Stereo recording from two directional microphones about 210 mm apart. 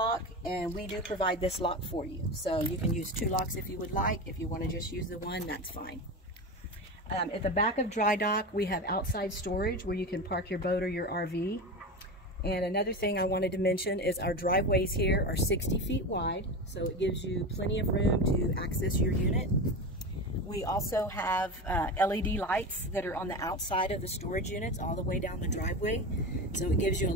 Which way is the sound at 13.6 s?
50° left (ahead or behind).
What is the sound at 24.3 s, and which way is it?
Speech, 35° left (ahead or behind).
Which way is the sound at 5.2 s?
45° left (ahead or behind).